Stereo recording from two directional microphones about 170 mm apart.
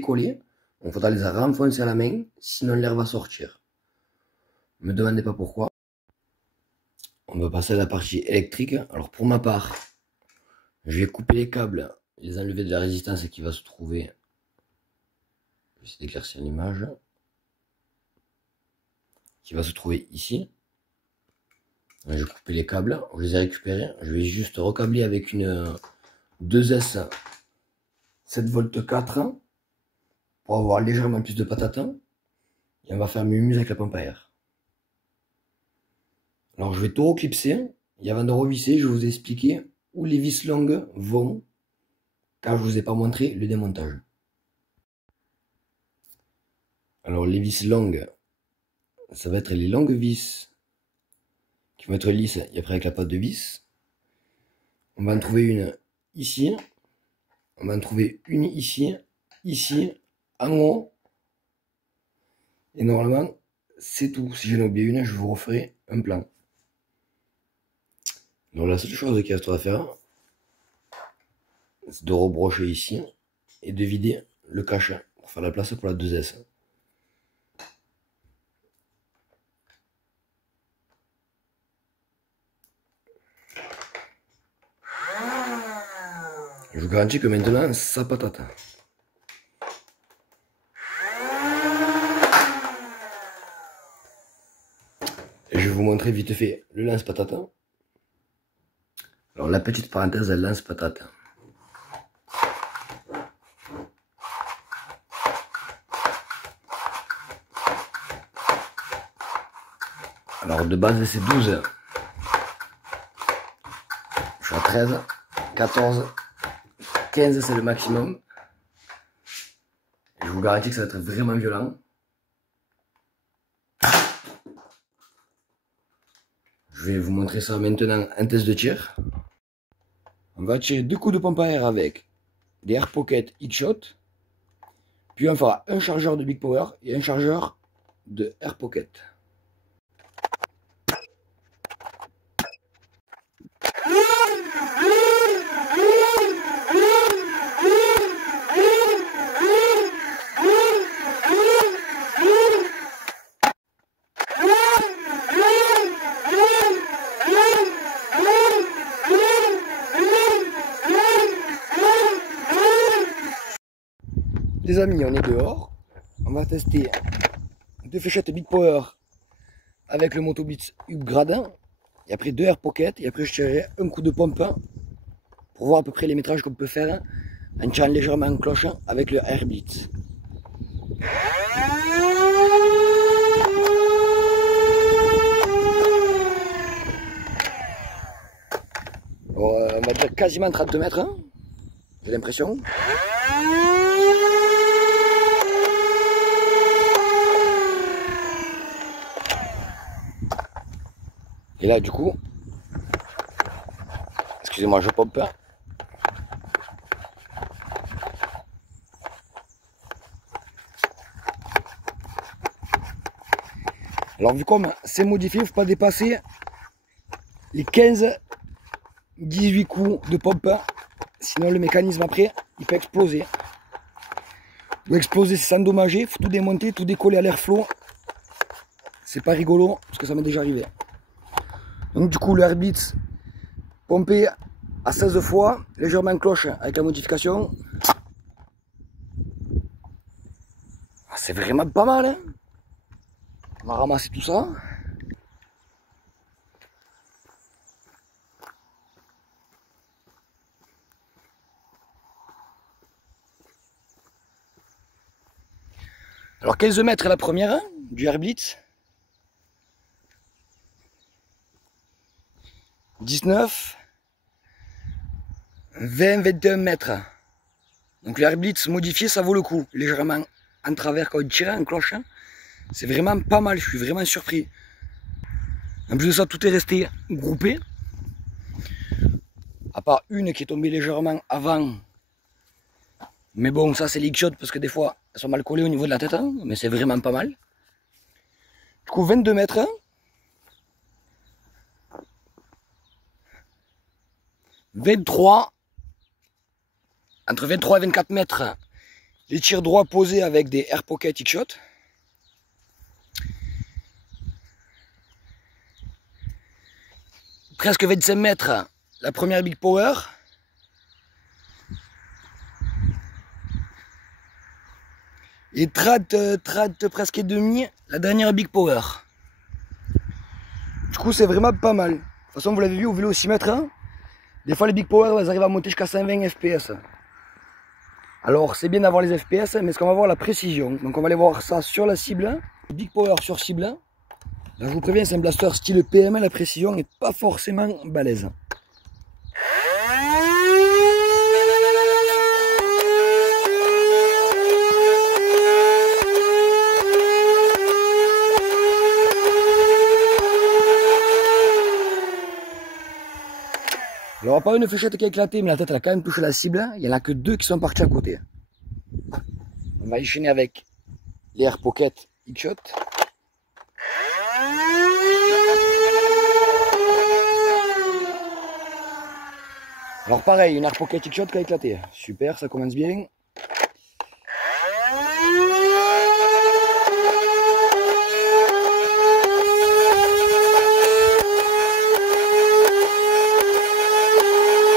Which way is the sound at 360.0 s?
80° right.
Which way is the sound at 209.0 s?
30° right (ahead or behind).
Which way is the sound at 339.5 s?
55° right (ahead or behind).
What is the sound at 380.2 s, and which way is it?
Steam whistle, 50° right (ahead or behind).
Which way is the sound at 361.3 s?
25° right (ahead or behind).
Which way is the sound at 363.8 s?
65° right (ahead or behind).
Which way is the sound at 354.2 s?
40° right (ahead or behind).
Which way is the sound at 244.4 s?
15° right (ahead or behind).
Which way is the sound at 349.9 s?
45° right (ahead or behind).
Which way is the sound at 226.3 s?
40° right (ahead or behind).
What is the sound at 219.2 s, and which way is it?
Speech, 55° right (ahead or behind).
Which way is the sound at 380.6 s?
35° right (ahead or behind).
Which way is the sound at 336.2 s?
50° right (ahead or behind).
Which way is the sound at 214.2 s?
45° right (ahead or behind).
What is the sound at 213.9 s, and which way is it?
Chop, 25° right (ahead or behind).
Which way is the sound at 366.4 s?
35° right (ahead or behind).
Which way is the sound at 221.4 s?
50° right (ahead or behind).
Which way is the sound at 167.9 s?
45° right (ahead or behind).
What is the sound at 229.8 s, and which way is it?
Speech, 35° right (ahead or behind).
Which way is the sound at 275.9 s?
Centre (ahead or behind).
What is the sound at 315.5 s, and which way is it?
Speech, centre (ahead or behind).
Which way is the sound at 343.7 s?
45° right (ahead or behind).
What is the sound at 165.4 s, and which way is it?
Speech, 40° right (ahead or behind).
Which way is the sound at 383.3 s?
35° right (ahead or behind).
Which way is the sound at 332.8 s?
40° right (ahead or behind).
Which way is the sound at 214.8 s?
60° right (ahead or behind).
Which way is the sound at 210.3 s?
20° right (ahead or behind).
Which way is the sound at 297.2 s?
5° left (ahead or behind).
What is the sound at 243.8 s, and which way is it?
Speech, 55° right (ahead or behind).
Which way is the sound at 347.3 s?
40° right (ahead or behind).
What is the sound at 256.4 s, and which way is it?
Speech, 5° left (ahead or behind).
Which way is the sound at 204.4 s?
45° right (ahead or behind).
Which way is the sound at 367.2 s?
30° right (ahead or behind).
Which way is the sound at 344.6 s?
50° right (ahead or behind).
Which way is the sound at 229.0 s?
70° right (ahead or behind).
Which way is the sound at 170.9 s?
35° right (ahead or behind).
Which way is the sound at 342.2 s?
60° right (ahead or behind).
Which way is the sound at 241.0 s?
10° right (ahead or behind).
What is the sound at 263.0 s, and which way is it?
Speech, centre (ahead or behind).